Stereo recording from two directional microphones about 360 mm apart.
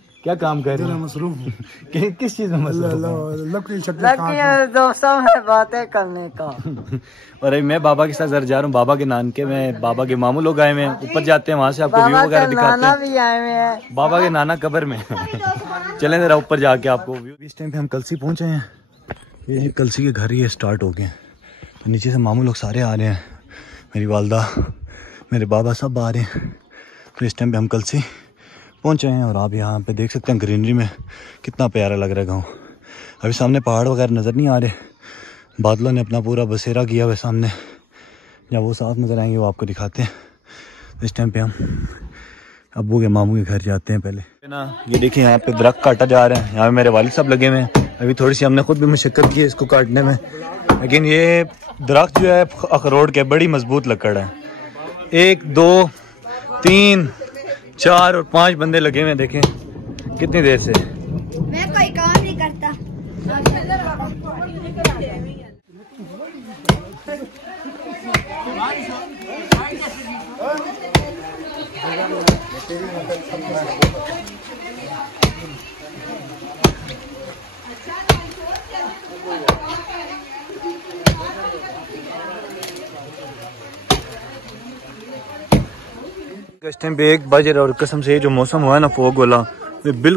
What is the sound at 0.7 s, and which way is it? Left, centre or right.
Speech, centre.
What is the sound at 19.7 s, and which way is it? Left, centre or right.
A man's voice, centre.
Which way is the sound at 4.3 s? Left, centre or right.
Centre.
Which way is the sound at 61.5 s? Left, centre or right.
Right.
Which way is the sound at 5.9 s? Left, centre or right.
Centre.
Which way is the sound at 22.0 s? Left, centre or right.
Centre.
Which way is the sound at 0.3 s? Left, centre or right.
Centre.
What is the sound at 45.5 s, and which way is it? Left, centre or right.
Speech, centre.